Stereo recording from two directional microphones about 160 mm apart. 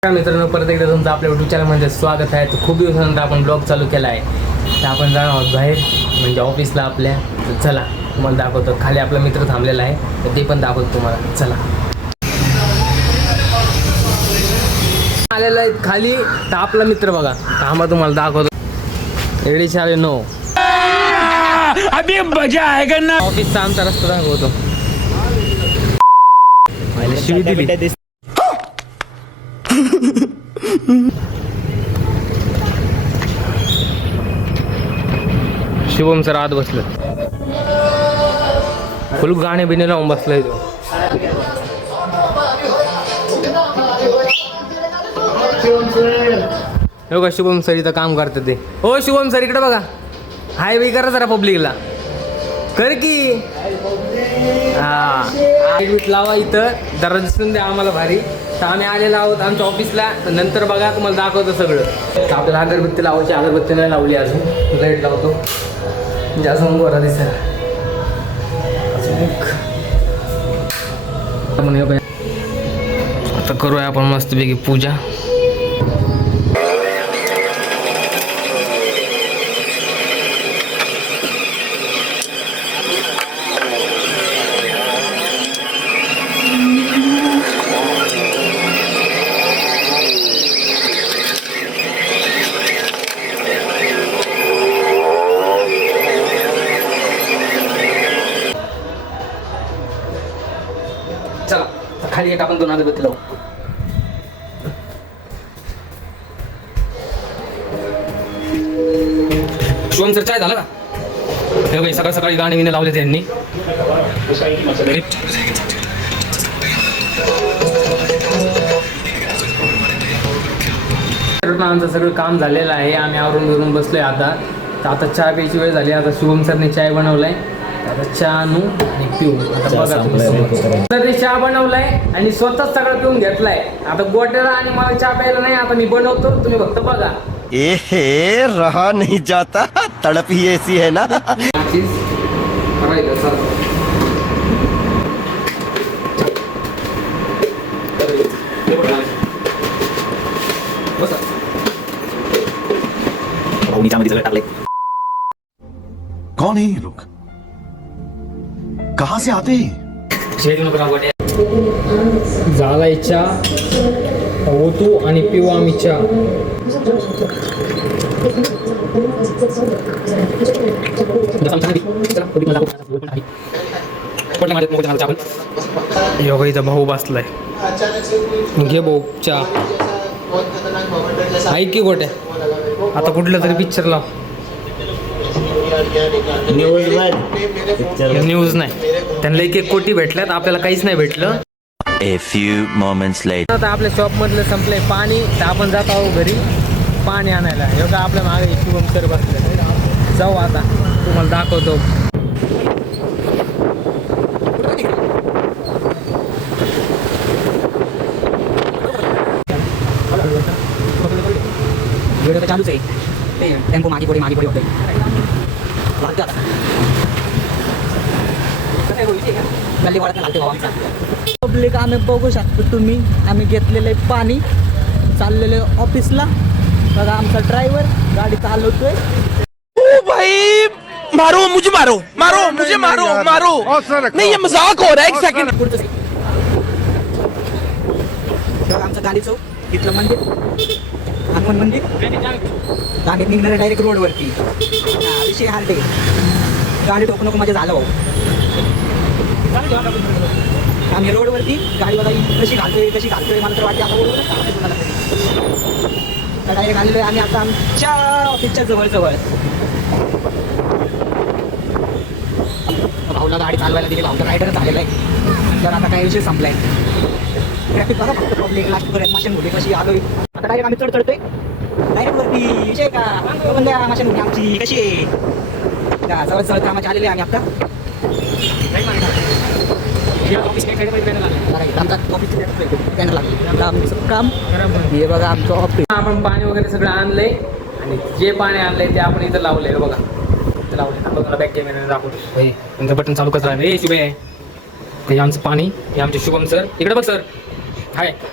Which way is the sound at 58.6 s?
20° left (ahead or behind).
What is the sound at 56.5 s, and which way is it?
A man's voice, 15° left (ahead or behind).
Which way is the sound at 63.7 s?
25° right (ahead or behind).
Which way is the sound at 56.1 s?
30° left (ahead or behind).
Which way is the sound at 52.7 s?
20° left (ahead or behind).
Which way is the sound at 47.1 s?
10° left (ahead or behind).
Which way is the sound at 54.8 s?
15° left (ahead or behind).